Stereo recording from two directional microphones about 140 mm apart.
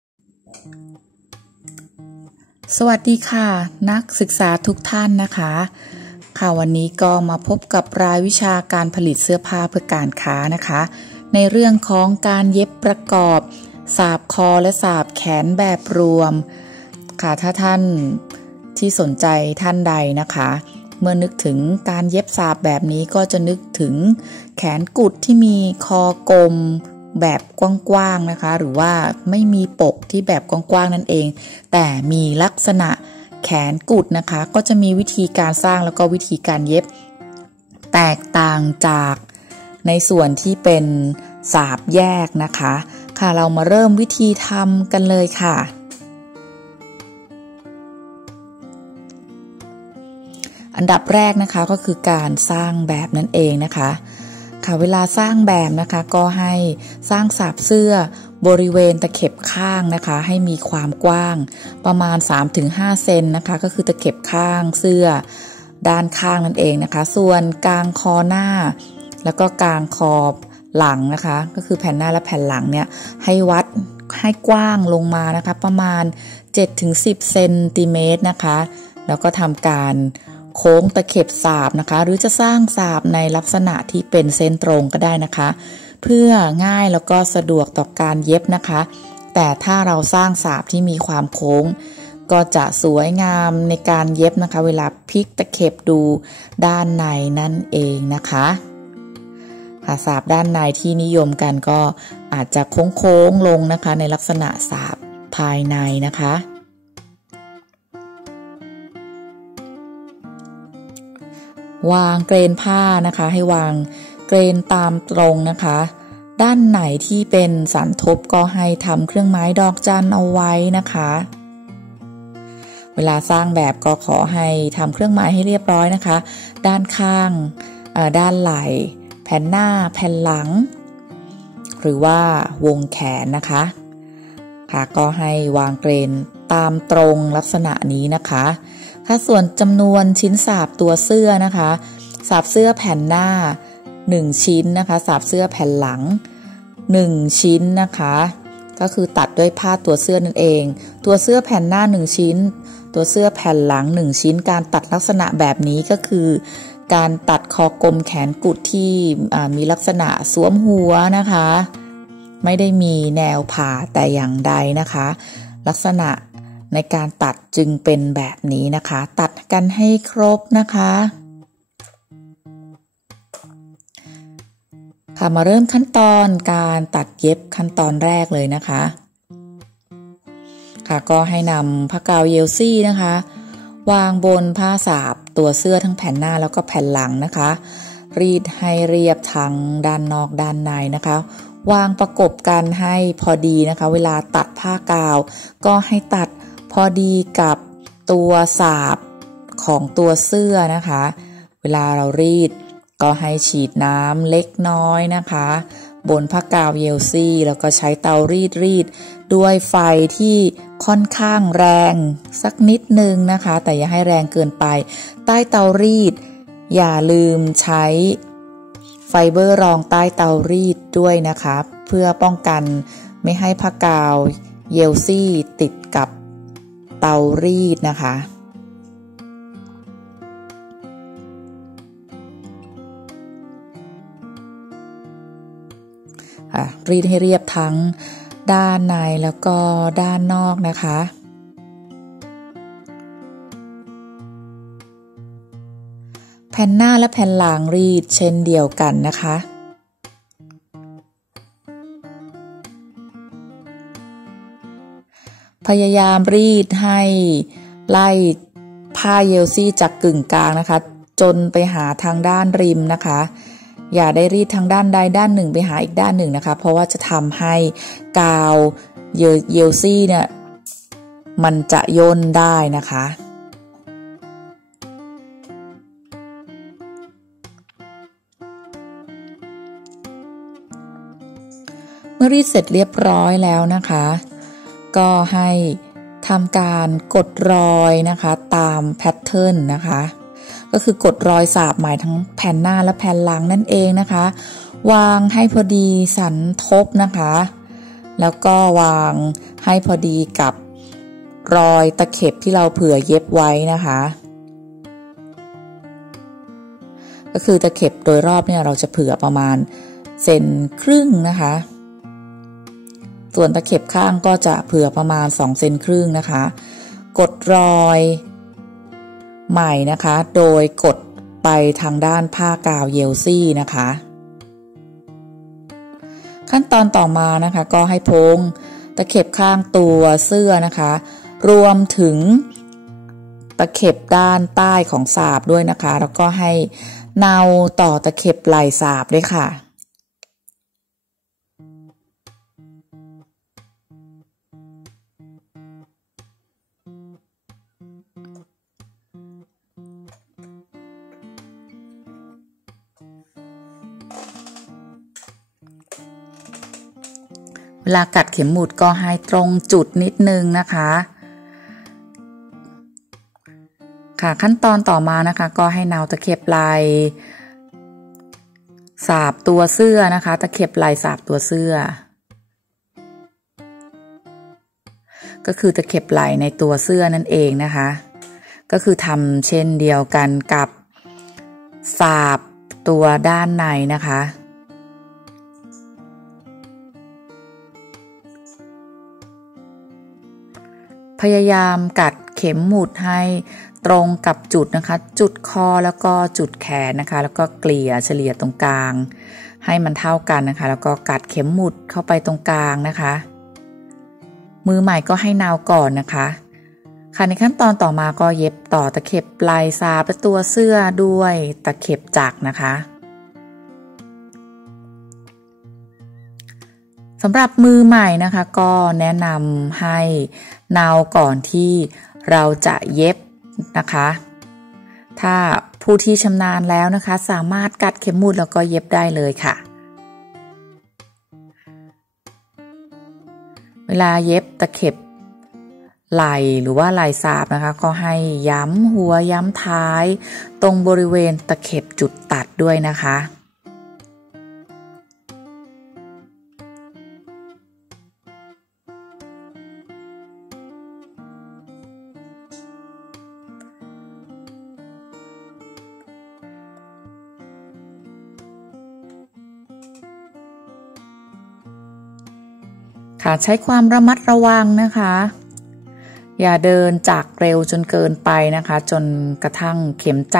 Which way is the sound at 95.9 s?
40° right (ahead or behind).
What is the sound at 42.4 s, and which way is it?
Speech, 20° right (ahead or behind).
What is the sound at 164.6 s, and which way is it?
Speech, 25° right (ahead or behind).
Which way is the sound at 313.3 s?
30° right (ahead or behind).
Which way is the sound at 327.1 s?
30° right (ahead or behind).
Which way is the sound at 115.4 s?
30° right (ahead or behind).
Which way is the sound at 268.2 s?
20° right (ahead or behind).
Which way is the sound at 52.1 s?
25° right (ahead or behind).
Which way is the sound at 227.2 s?
25° right (ahead or behind).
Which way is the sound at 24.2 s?
20° right (ahead or behind).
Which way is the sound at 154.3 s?
25° right (ahead or behind).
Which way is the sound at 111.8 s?
35° right (ahead or behind).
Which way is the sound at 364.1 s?
10° right (ahead or behind).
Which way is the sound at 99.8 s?
25° right (ahead or behind).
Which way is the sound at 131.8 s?
35° right (ahead or behind).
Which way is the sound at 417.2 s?
10° right (ahead or behind).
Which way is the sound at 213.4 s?
30° right (ahead or behind).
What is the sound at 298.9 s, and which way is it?
Speech, 25° right (ahead or behind).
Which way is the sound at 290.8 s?
45° right (ahead or behind).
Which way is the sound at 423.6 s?
10° right (ahead or behind).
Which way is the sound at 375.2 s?
10° right (ahead or behind).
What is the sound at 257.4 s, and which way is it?
Music, 30° right (ahead or behind).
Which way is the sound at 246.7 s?
25° right (ahead or behind).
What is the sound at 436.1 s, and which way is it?
Speech, 10° right (ahead or behind).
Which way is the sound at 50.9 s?
30° right (ahead or behind).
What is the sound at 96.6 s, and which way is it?
Speech, 30° right (ahead or behind).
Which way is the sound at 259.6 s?
25° right (ahead or behind).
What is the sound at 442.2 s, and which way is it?
Music, centre (ahead or behind).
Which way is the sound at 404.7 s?
10° right (ahead or behind).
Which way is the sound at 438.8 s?
30° right (ahead or behind).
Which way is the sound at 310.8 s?
35° right (ahead or behind).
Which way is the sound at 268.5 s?
35° right (ahead or behind).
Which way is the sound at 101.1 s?
40° right (ahead or behind).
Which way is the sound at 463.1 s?
10° right (ahead or behind).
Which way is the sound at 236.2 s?
25° right (ahead or behind).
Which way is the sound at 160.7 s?
50° right (ahead or behind).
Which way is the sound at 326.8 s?
50° right (ahead or behind).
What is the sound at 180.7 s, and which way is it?
A woman's voice, 35° right (ahead or behind).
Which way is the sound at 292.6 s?
30° right (ahead or behind).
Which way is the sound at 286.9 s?
50° right (ahead or behind).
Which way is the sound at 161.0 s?
35° right (ahead or behind).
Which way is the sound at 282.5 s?
45° right (ahead or behind).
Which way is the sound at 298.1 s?
40° right (ahead or behind).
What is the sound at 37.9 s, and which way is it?
Speech, 20° right (ahead or behind).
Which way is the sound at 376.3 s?
10° right (ahead or behind).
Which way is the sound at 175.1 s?
30° right (ahead or behind).